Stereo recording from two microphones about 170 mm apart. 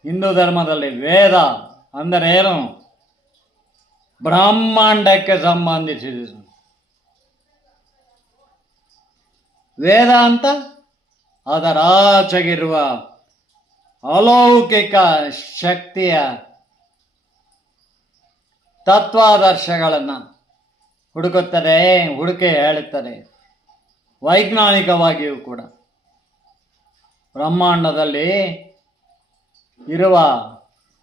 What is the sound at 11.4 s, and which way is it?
A man's voice, 20° left (ahead or behind).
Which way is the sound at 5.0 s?
20° left (ahead or behind).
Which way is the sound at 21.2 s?
20° left (ahead or behind).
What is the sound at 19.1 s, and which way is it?
A man's voice, 20° left (ahead or behind).